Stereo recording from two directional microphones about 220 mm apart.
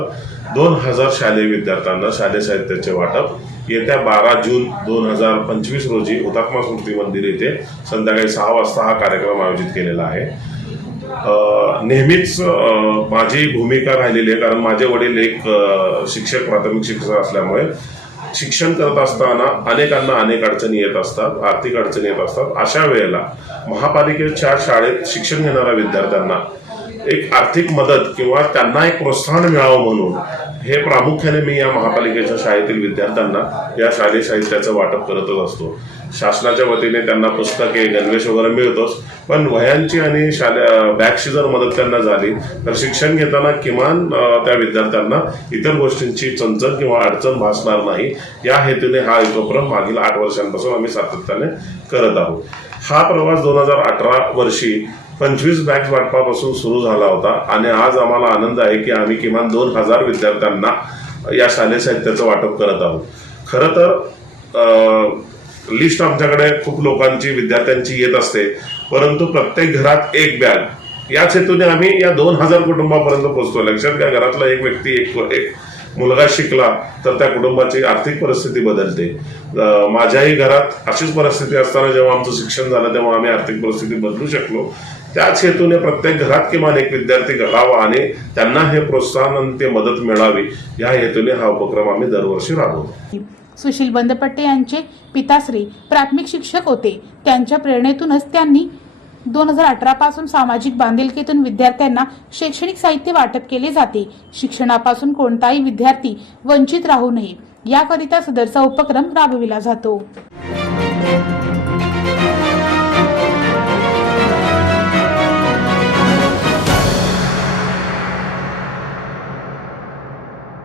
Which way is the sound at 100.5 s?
25° left (ahead or behind).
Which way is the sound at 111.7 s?
Centre (ahead or behind).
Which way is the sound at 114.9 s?
Centre (ahead or behind).